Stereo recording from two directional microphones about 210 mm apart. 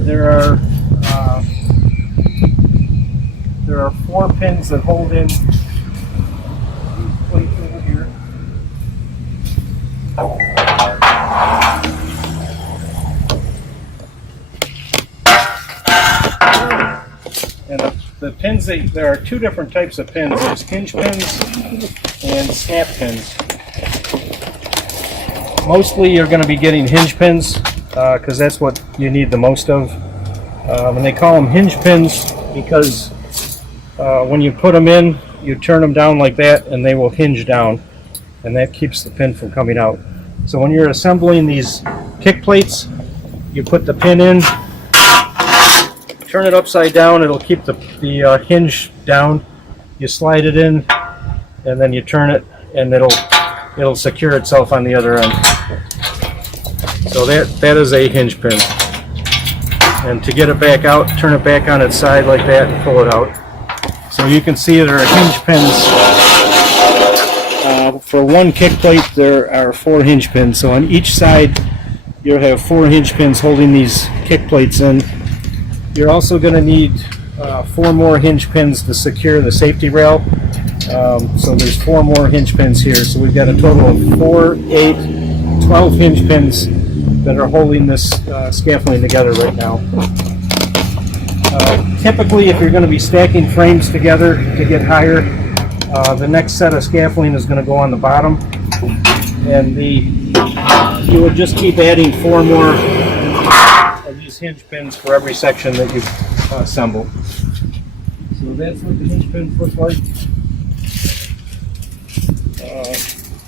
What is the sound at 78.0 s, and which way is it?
Speech, 20° left (ahead or behind).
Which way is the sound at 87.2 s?
15° left (ahead or behind).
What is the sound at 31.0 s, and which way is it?
Speech, 5° right (ahead or behind).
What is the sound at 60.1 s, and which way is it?
Speech, 5° left (ahead or behind).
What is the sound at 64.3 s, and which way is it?
Speech, 5° right (ahead or behind).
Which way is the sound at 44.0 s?
Centre (ahead or behind).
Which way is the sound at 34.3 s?
10° right (ahead or behind).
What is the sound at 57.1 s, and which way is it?
Speech, centre (ahead or behind).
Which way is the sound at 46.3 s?
Centre (ahead or behind).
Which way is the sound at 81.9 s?
25° left (ahead or behind).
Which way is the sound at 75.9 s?
25° left (ahead or behind).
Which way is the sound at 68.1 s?
40° left (ahead or behind).